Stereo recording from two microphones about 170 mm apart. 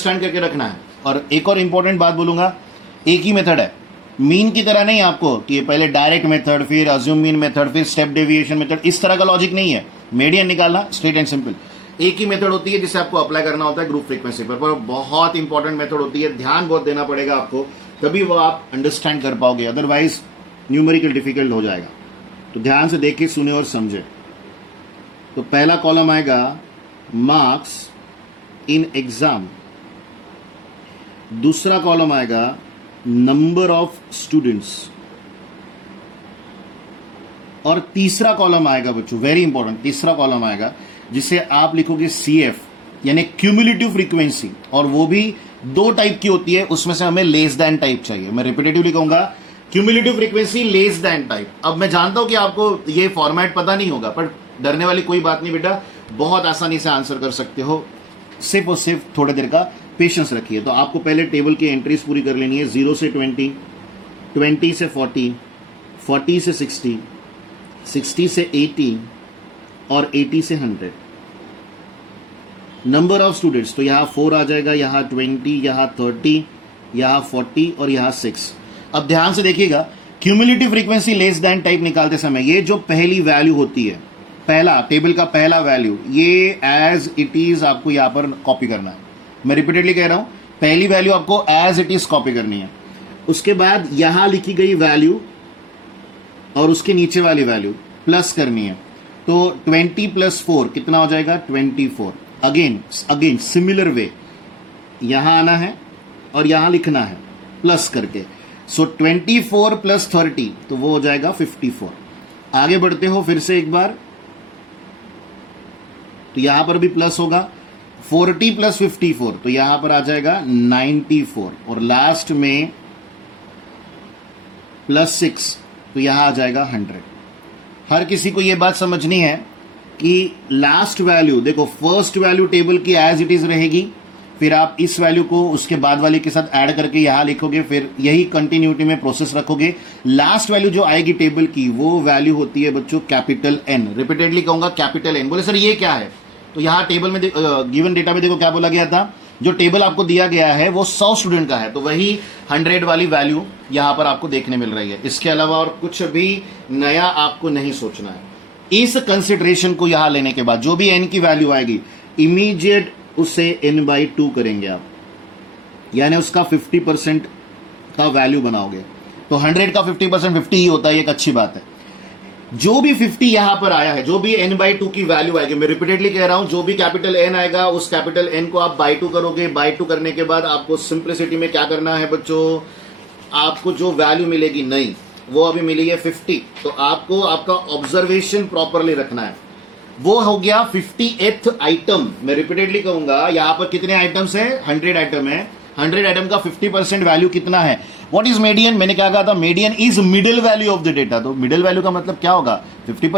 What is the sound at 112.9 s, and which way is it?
Speech, 55° left (ahead or behind).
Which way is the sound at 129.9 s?
60° left (ahead or behind).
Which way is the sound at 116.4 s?
55° left (ahead or behind).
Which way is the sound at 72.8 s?
65° left (ahead or behind).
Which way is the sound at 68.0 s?
75° left (ahead or behind).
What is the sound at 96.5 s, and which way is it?
Speech, 60° left (ahead or behind).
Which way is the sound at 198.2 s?
35° left (ahead or behind).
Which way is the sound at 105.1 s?
60° left (ahead or behind).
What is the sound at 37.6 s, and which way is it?
Speech, 60° left (ahead or behind).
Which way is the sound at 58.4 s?
55° left (ahead or behind).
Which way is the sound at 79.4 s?
60° left (ahead or behind).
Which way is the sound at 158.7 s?
40° left (ahead or behind).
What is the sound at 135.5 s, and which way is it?
Speech, 55° left (ahead or behind).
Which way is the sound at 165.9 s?
60° left (ahead or behind).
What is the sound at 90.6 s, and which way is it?
Speech, 55° left (ahead or behind).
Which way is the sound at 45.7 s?
55° left (ahead or behind).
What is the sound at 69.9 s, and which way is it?
Speech, 70° left (ahead or behind).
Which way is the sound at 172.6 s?
55° left (ahead or behind).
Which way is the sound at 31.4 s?
60° left (ahead or behind).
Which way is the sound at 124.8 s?
60° left (ahead or behind).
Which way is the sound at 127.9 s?
55° left (ahead or behind).